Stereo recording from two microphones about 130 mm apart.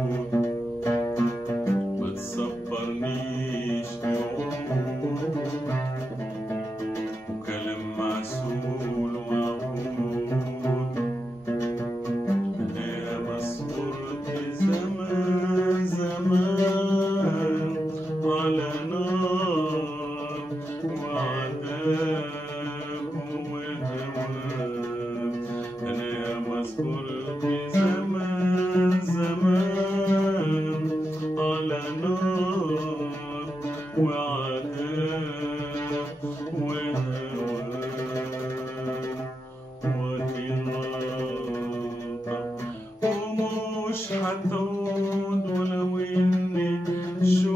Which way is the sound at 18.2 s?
15° left (ahead or behind).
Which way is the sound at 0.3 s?
20° left (ahead or behind).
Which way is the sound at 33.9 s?
15° left (ahead or behind).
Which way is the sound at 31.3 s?
15° left (ahead or behind).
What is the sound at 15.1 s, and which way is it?
Mantra, 15° left (ahead or behind).